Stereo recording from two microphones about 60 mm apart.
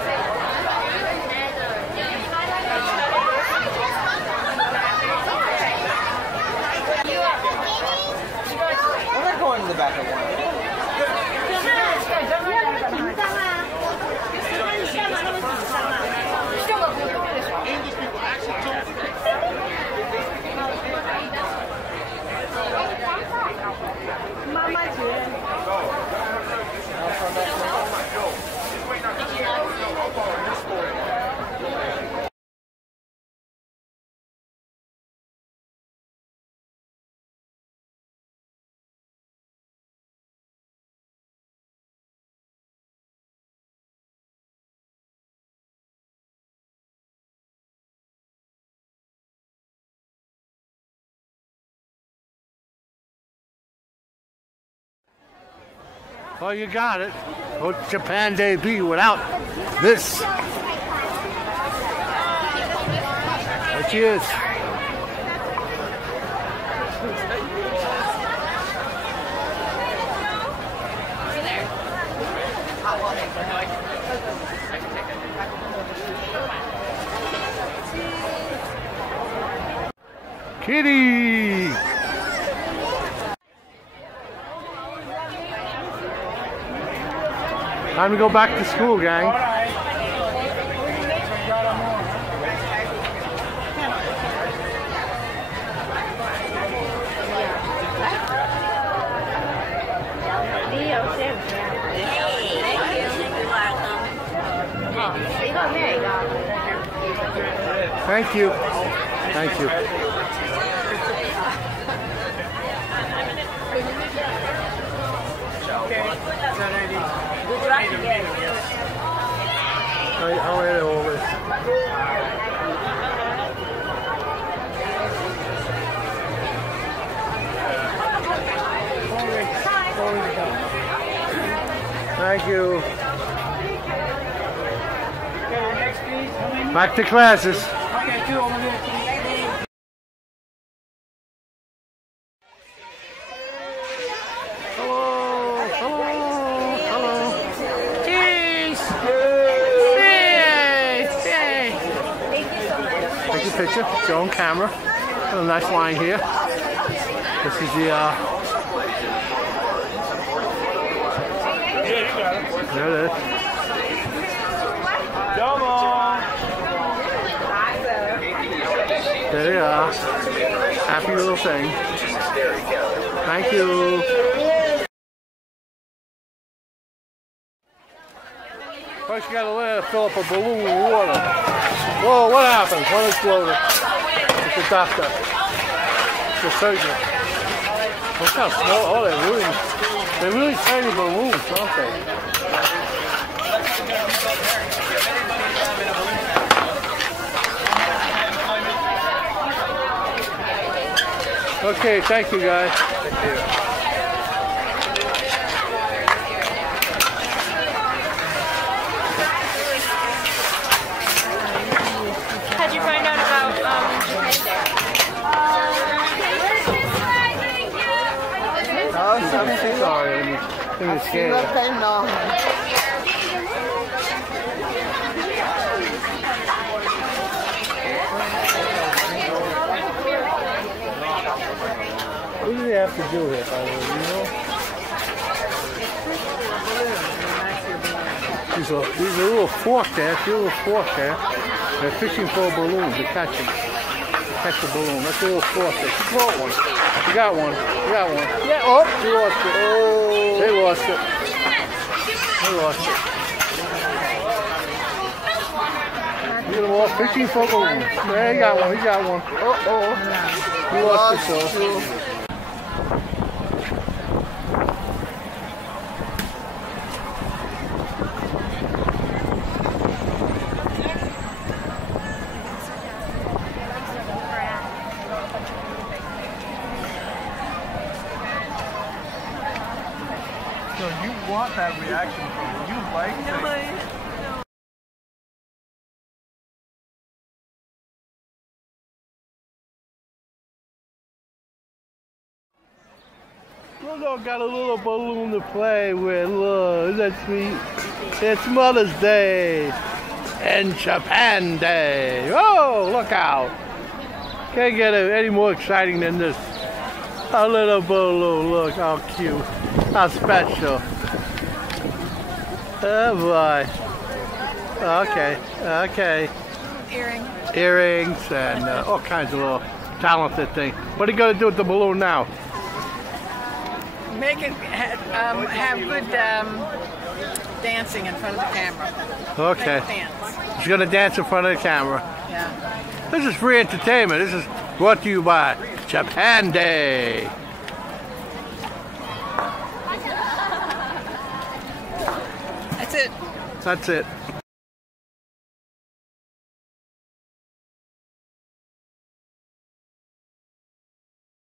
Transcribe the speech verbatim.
I'm not going to the back of one. Well, you got it. What Japan Day be without this? There she is. Kitty! Time to go back to school, gang. Thank you. Thank you. I'll hand it over. Thank you. Back to classes. Okay, two over here. Picture, your own camera. Got a nice line here. This is the uh there it is. There they are. Happy little thing. Thank you. First you gotta let it fill up a balloon with water. Whoa, what happens when it's loaded? It's the doctor. It's the surgeon. Look how small, oh they're really, they're really tiny balloons, aren't they? Okay, thank you guys. Thank you. How'd you find out about um Oh, I'm so sorry. I'm scared. What do they have to do here, by the way, you know? There's a, there's a little fork there, see a little fork there. They're fishing for a balloon to catch it. To catch a balloon. That's a little fork there. She caught one. You got one. You got one. Yeah, oh, they lost it. Oh, they lost it. They lost it. Look at them all fishing for balloons. Yeah, he got one. He got one. Oh, oh. He lost it, so. So you want that reaction from me. You like things. Look, got a little balloon to play with. Look, isn't that sweet? It's Mother's Day and Japan Day. Oh, look out. Can't get any more exciting than this. A little balloon, look how cute, how special. Oh boy. Okay, okay. Earrings. Earrings and uh, all kinds of little talented things. What are you going to do with the balloon now? Make it um, have good um, dancing in front of the camera. Okay. Dance. She's going to dance in front of the camera. Yeah. This is free entertainment. This is brought to you by Japan Day. That's it. That's it.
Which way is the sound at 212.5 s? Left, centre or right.
Centre.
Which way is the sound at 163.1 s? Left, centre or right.
Left.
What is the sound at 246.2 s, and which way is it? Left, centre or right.
Speech, right.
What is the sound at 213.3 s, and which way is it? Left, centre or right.
Chatter, centre.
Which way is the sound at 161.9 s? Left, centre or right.
Centre.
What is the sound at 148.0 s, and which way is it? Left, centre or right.
Cat, centre.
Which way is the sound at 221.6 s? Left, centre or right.
Left.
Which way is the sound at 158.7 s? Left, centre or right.
Left.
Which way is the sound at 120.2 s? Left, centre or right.
Left.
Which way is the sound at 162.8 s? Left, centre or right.
Centre.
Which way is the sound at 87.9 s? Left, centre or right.
Centre.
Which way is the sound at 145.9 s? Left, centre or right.
Left.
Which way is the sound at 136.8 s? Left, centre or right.
Centre.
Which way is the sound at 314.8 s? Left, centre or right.
Centre.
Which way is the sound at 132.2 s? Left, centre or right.
Left.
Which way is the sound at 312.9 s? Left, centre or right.
Centre.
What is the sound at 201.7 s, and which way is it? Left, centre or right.
Speech, centre.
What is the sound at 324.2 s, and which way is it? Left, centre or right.
A man's voice, centre.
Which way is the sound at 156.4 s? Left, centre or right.
Left.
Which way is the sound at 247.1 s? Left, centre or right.
Centre.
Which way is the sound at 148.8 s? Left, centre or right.
Centre.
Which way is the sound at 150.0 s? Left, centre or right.
Left.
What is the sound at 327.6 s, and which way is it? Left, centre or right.
A man's voice, centre.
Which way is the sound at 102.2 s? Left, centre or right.
Centre.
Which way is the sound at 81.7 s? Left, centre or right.
Right.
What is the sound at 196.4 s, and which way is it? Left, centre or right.
Chop, centre.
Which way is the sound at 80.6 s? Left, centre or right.
Centre.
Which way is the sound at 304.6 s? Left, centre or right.
Centre.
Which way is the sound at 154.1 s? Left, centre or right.
Centre.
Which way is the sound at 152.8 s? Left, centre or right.
Centre.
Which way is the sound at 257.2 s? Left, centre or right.
Centre.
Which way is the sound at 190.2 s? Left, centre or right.
Centre.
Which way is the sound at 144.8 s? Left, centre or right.
Centre.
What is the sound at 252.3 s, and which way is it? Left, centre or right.
Children playing, centre.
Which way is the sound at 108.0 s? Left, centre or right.
Centre.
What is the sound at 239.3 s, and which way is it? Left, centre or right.
Speech, centre.